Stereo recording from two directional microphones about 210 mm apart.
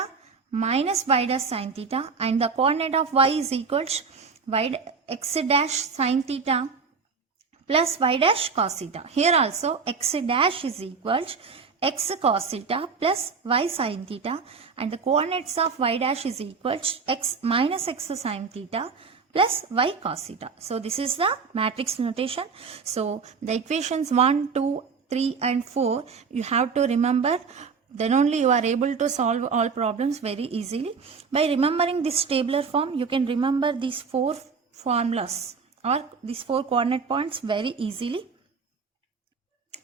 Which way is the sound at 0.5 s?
30° right (ahead or behind).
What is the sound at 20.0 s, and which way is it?
Speech, 30° right (ahead or behind).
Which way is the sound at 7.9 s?
25° right (ahead or behind).